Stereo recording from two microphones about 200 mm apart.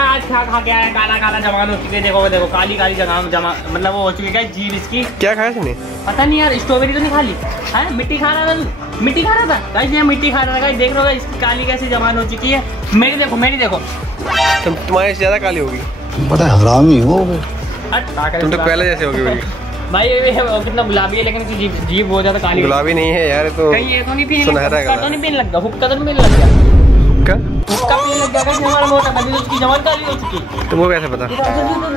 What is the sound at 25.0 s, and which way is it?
Speech, 30° left (ahead or behind).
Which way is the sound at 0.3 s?
25° left (ahead or behind).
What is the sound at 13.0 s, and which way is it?
Speech, 15° left (ahead or behind).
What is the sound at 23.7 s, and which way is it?
Speech, 50° left (ahead or behind).